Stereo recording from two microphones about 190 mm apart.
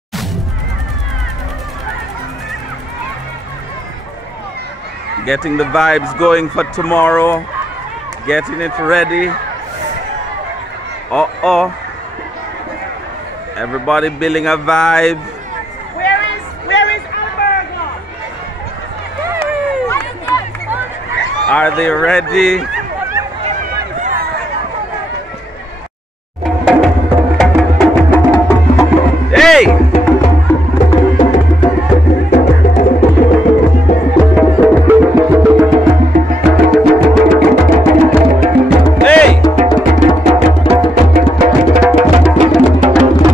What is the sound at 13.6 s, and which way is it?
Speech, centre (ahead or behind).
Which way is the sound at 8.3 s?
Centre (ahead or behind).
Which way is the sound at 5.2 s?
Centre (ahead or behind).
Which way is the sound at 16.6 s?
85° left.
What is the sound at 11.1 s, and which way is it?
Speech, 5° left (ahead or behind).